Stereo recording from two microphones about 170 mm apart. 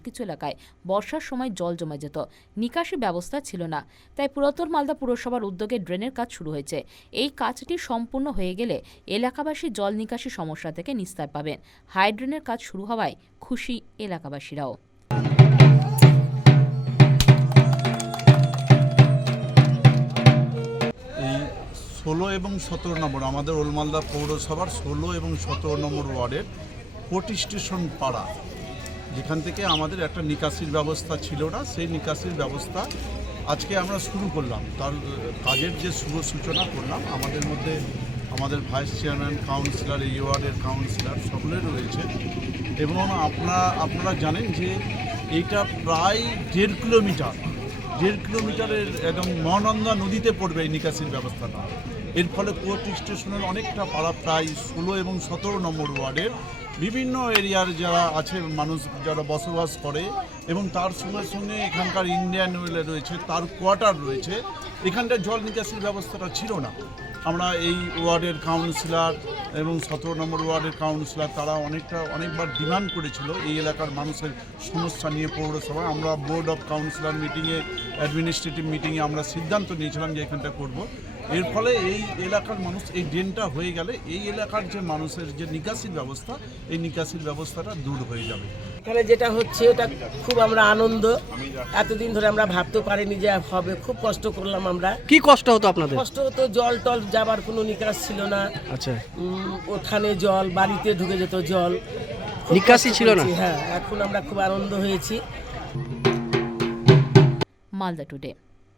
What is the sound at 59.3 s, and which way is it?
Speech, 35° right (ahead or behind).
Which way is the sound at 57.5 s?
30° right (ahead or behind).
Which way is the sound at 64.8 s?
30° right (ahead or behind).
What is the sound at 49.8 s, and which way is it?
Speech, 35° right (ahead or behind).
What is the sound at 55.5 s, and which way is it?
Speech, 10° right (ahead or behind).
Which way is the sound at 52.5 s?
35° right (ahead or behind).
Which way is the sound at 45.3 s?
30° right (ahead or behind).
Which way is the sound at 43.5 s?
10° right (ahead or behind).